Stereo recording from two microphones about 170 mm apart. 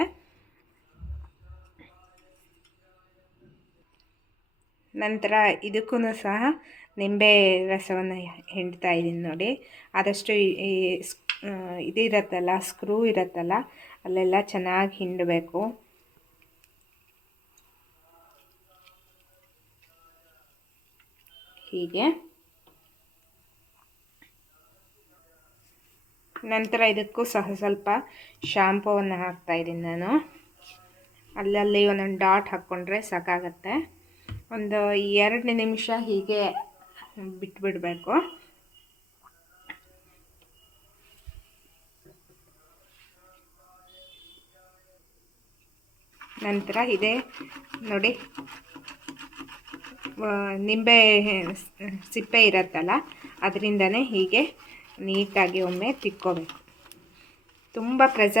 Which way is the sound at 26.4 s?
Centre (ahead or behind).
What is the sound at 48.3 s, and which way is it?
Wood, 20° left (ahead or behind).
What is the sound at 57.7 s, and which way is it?
Speech, 5° left (ahead or behind).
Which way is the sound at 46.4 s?
5° left (ahead or behind).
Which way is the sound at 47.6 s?
15° left (ahead or behind).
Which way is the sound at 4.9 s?
Centre (ahead or behind).